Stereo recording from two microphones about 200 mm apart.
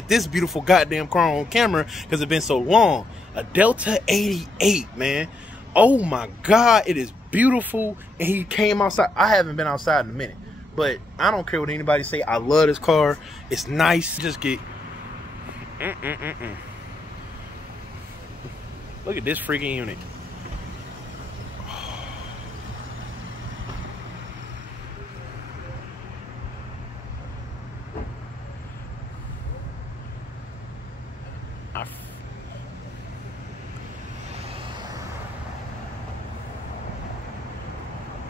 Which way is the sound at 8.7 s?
5° left (ahead or behind).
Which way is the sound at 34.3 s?
25° right (ahead or behind).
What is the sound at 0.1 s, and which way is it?
Speech, centre (ahead or behind).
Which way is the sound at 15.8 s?
10° right (ahead or behind).